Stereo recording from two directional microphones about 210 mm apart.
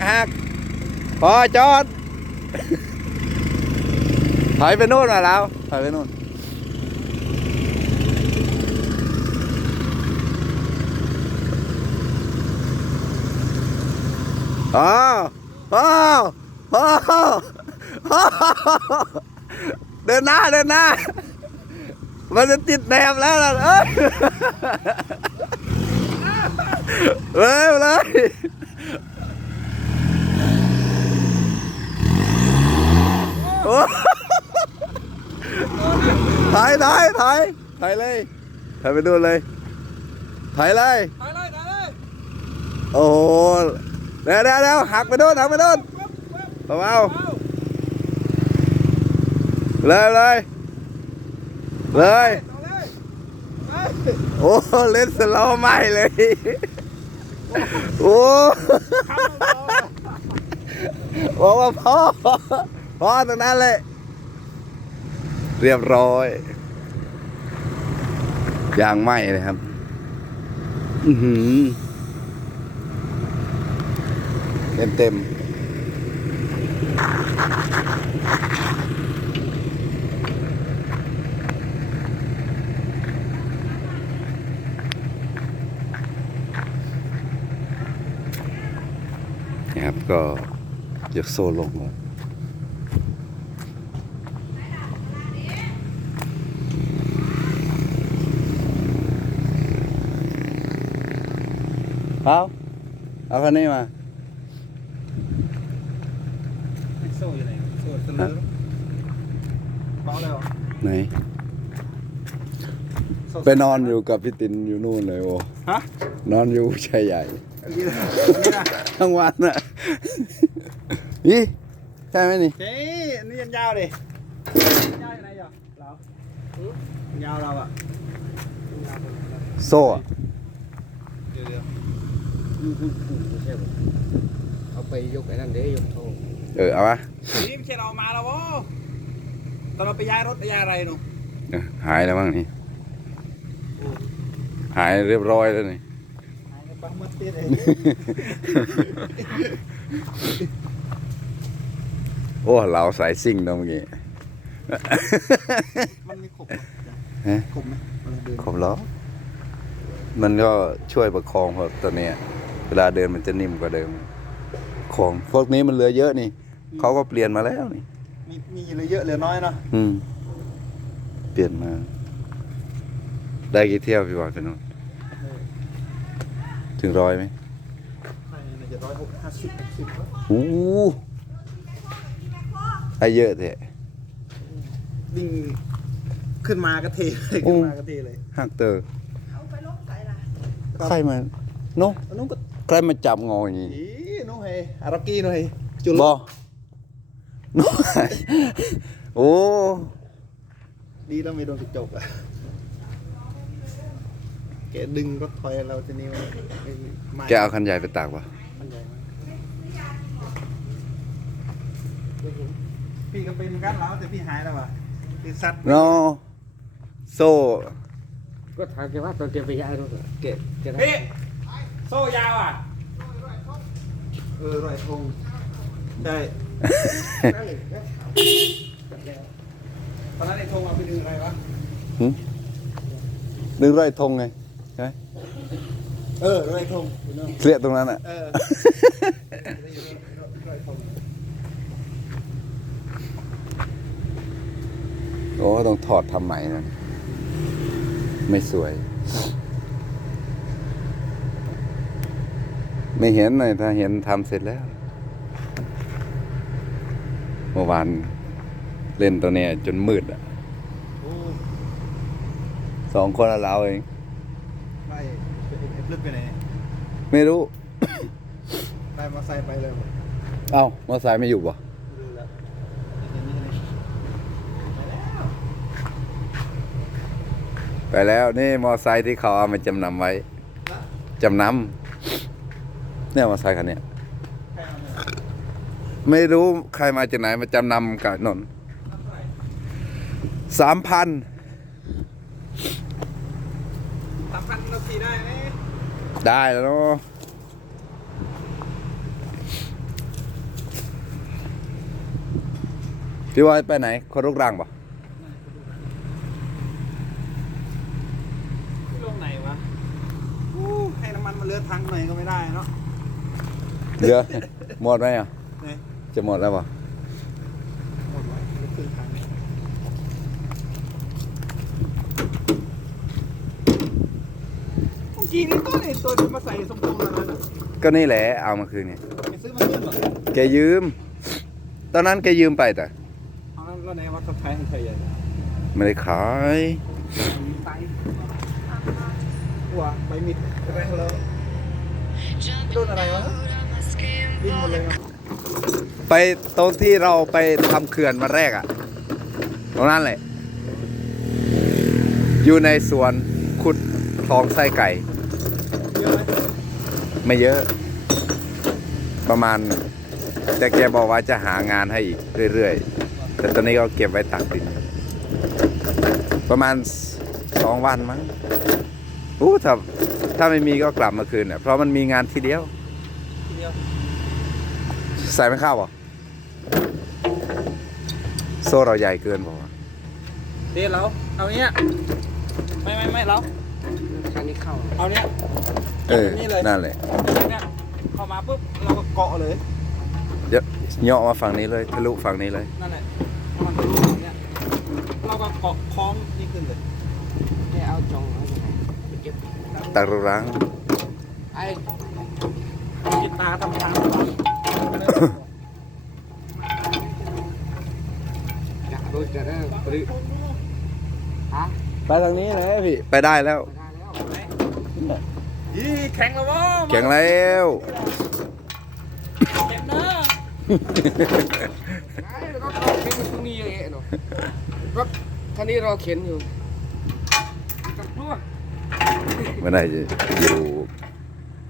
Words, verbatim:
หักพอจอดถอยไปนู่นมาแล้วถอยไปนู่นอ๋อพ่อพ่อพ่อเดินหน้าเดินหน้ามันจะติดแนบแล้วล่ะเอ้ยเลยเลยถ่ายถ่ายถ่ายถ่ายเลยถ่ายไปดูเลยถ่ายเลยถ่ายเลยถ่ายเลยโอ้เดี๋ยวเดี๋ยวเดี๋ยวหักไปโดนหักไปโดนเอาเอาเลยเลยเลยโอ้เล่นสโลว์ใหม่เลยโอ้บอกว่าพ่อพ่อตรงนั้นเลยเรียบร้อยยางไหม้เลยครับอือหือเต็มเต็มนะครับก็ยกโซ่ลงเลยเอาเอาคันนี้มาโซ่อยู่ไหนโซ่สลือเปล่าแล้วไหนไปนอนอยู่กับพี่ตินอยู่นู่นเลยโอ้ฮะนอนอยู่ชายใหญ่ทั้งวันน่ะนี่ใช่ไหมนี่เฮ้ยนี่ยันยาวดิยาวอยู่ไหนจ๊ะเรายาวเราอะโซ่เดี๋ยวเดี๋ยวเอาไปยกไอ้นั่นเดี๋ยวยกโซ่เออเอาวะนี่ไม่ใช่เรามาแล้ววะตอนเราไปย้ายรถไปย้ายอะไรหนูหายแล้วบ้างนี่หายเรียบร้อยแล้วนี่หายปังมัดตีเลยโอ้เราสายซิ่งตรงนี้มันไม่ขบฮะขบไหมขบล้อมันก็ช่วยประคองเพราะตอนนี้เวลาเดินมันจะนิ่มกว่าเดิมของพวกนี้มันเหลือเยอะนี่เขาก็เปลี่ยนมาแล้วนี่มีมีเหลือเยอะเหลือน้อยเนาะอืมเปลี่ยนมาได้กี่เที่ยวพี่บอยเป็นนู่นถึงร้อยไหมน่าจะร้อยหกห้าสิบสิบโอ้ได้เยอะเถอะวิ่งขึ้นมากระเทเลยขึ้นมากระเทเลยหักเตอร์ใครมาโน้ใครมาจับงออย่างนี้โน้เฮอารากีโน้เฮจุลบอโน้โอ้ดีแล้วไม่โดนกระจกอะแกดึงรถถอยเราจะนี่แกเอาคันใหญ่ไปตากปะพี่ก็เป็นกันแล้วแต่พี่หายแล้ววะพี่ซัดโน้ โซ่ก็ถามแกว่าตอนแกไปย้ายรถแกแกพี่โซ่ยาวอ่ะเออรอยธงใช่ตอนนั้นไอ้ธงเอาไปดึงอะไรวะดึงรอยธงไงใช่เออรอยธงเคลียร์ตรงนั้นอ่ะโอ้ต้องถอดทำใหม่นะไม่สวยไม่เห็นเลยถ้าเห็นทำเสร็จแล้วเมื่อวานเล่นตัวเนี้ยจนมืดอ่ะสองคนเราเองไม่ไอ้ปลึกไปไหนไม่รู้ได้มาใส่ไปเลยเอ้ามาใส่ไม่อยู่ป่ะไปแล้วนี่มอไซค์ที่เขาเอามาจำนำไว้จำนำเนี่ยมอไซค์คันนี้ไม่รู้ใครมาจากไหนมาจำนำกับนนสามพันสามพันเราขี่ได้ไหมได้แล้วเนาะพี่ว่าไปไหนคนรุกรังป่ะให้น้ำมันมาเลือดทั้งหน่อยก็ไม่ได้เนาะเรือหมดไหมอ่ะจะหมดแล้วป่ะหมดไว้คือทางเมื่อกี้นี่ก็เลยตัวที่มาใส่สมบูรณ์แล้วนะก็นี่แหละเอามาคืนไงไปซื้อมาเพื่อนหรอแกยืมตอนนั้นแกยืมไปแต่เอาแล้วไหนว่าเขาขายให้ใครอ่ะไม่ได้ขายว้าไปมิดไปเลยโดนอะไรวะดิ้นหมดเลยไปตรงที่เราไปทำเขื่อนมาแรกอ่ะตรงนั้นแหละอยู่ในสวนขุดคลองไส้ไก่เยอะไหมไม่เยอะประมาณแต่แกบอกว่าจะหางานให้อีกเรื่อยๆแต่ตอนนี้ก็เก็บไว้ตักดินประมาณสองวันมั้งอู้ถ้าถ้าไม่มีก็กลับมาคืนเนี่ยเพราะมันมีงานทีเดียวทีเดียวใส่ไม่เข้าป่ะโซ่เราใหญ่เกินป่ะเดี๋ยวเราเอาเนี้ยไม่ไม่ไม่เราทางนี้เข้าเอาเนี้ยเออนี่เลยนั่นเลยเนี่ยเข้ามาปุ๊บเราก็เกาะเลยเดี๋ยวย่อมาฝั่งนี้เลยทะลุฝั่งนี้เลยนั่นแหละมันทะลุฝั่งเนี้ยเราก็เกาะคล้องนี่ขึ้นเลยแค่เอาจองตารุรังไอ้กีตาร์ทำทางจะรถจะได้ปริไปทางนี้เลยพี่ไปได้แล้วยี่แข็งแล้ววะแข็งแล้วแข็งนะไอ้รถเราเข็นตรงนี้เองเนาะรถคันนี้เราเข็นอยู่ไม่ได้จะอยู่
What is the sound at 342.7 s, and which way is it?
Speech, 25° right (ahead or behind).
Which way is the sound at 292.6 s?
35° left (ahead or behind).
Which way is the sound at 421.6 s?
10° left (ahead or behind).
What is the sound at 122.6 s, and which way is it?
Speech, 25° left (ahead or behind).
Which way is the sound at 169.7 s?
20° left (ahead or behind).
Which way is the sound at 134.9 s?
Centre (ahead or behind).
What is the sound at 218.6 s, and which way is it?
Speech, 30° right (ahead or behind).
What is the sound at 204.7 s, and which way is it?
Speech, 40° right (ahead or behind).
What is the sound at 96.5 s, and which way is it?
Vehicle, 50° left (ahead or behind).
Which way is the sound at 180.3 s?
25° left (ahead or behind).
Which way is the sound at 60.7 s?
25° right (ahead or behind).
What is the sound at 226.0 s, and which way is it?
Speech, 10° right (ahead or behind).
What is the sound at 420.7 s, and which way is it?
Speech, 30° left (ahead or behind).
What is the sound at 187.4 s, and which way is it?
Speech, 55° left (ahead or behind).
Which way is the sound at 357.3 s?
15° left (ahead or behind).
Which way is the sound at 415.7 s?
50° right (ahead or behind).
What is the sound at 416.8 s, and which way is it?
Speech, 15° left (ahead or behind).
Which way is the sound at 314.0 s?
15° left (ahead or behind).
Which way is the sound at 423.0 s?
Centre (ahead or behind).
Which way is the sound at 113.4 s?
20° right (ahead or behind).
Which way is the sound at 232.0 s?
25° left (ahead or behind).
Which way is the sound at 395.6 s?
30° left (ahead or behind).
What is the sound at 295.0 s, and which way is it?
Speech, 45° left (ahead or behind).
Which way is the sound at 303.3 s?
20° left (ahead or behind).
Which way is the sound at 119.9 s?
25° right (ahead or behind).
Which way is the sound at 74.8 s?
15° right (ahead or behind).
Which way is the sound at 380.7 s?
50° right (ahead or behind).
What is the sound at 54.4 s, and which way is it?
Speech, 15° left (ahead or behind).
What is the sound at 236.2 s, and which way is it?
Speech, 10° left (ahead or behind).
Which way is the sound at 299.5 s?
45° left (ahead or behind).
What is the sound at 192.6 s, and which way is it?
Speech, 30° left (ahead or behind).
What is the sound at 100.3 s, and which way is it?
Purr, 45° right (ahead or behind).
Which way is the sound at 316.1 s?
20° left (ahead or behind).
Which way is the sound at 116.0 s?
45° right (ahead or behind).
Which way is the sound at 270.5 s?
25° right (ahead or behind).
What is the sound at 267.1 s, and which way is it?
Throat clearing, 20° left (ahead or behind).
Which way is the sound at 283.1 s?
20° left (ahead or behind).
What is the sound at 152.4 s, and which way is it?
Speech, 5° left (ahead or behind).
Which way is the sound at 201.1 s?
40° right (ahead or behind).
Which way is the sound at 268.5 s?
20° left (ahead or behind).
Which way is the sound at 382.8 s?
30° left (ahead or behind).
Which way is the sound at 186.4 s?
15° right (ahead or behind).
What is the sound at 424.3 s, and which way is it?
Speech, 15° left (ahead or behind).